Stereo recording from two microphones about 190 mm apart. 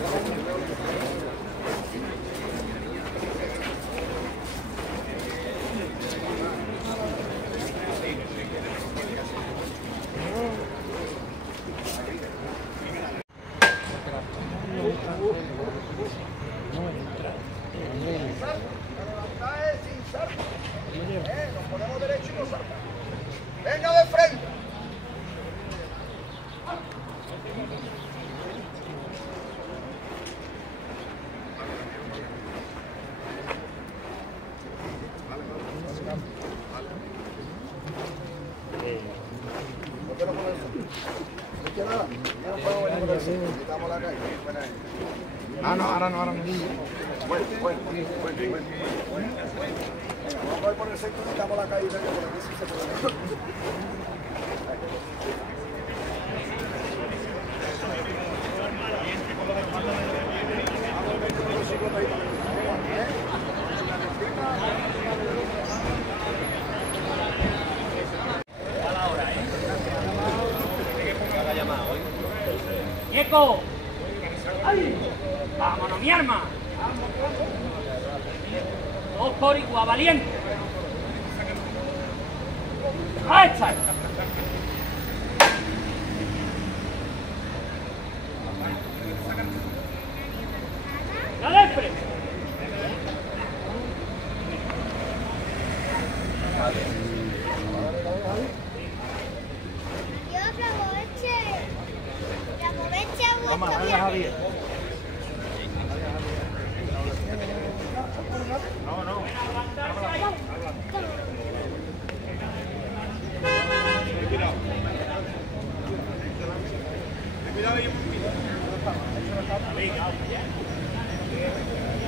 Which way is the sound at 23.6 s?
Centre (ahead or behind).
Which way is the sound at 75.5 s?
10° right (ahead or behind).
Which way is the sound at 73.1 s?
15° right (ahead or behind).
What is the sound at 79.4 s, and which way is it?
Speech, 10° right (ahead or behind).